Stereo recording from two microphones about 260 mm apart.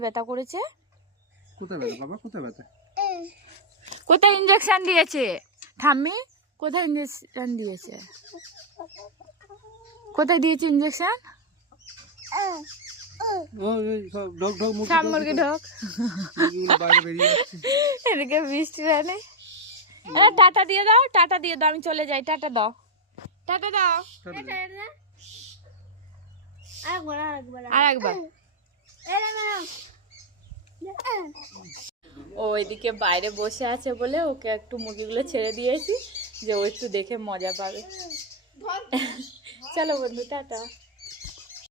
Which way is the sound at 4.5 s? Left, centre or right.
Centre.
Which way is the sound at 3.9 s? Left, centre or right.
Right.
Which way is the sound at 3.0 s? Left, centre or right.
Right.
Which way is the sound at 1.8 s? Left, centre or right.
Right.